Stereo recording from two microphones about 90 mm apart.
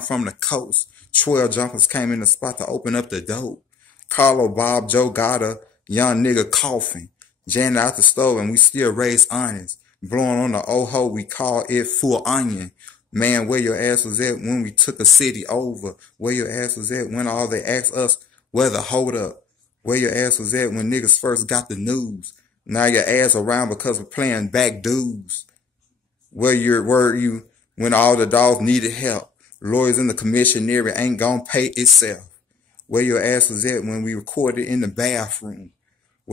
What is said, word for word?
from the coast. twelve jumpers came in the spot to open up the dope. Carlo, Bob, Joe got a young nigga coughing. Janet out the stove and we still raise onions. Blowing on the old hoe, we call it full onion. Man, where your ass was at when we took a city over? Where your ass was at when all they asked us whether hold up? Where your ass was at when niggas first got the news? Now your ass around because we're playing back dudes. Where you were you when all the dogs needed help? Lawyers in the commissionary ain't gonna pay itself. Where your ass was at when we recorded in the bathroom?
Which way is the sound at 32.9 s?
20° left (ahead or behind).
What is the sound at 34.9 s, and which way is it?
Speech, 5° left (ahead or behind).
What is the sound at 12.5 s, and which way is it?
Speech, 15° left (ahead or behind).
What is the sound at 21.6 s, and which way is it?
Speech, centre (ahead or behind).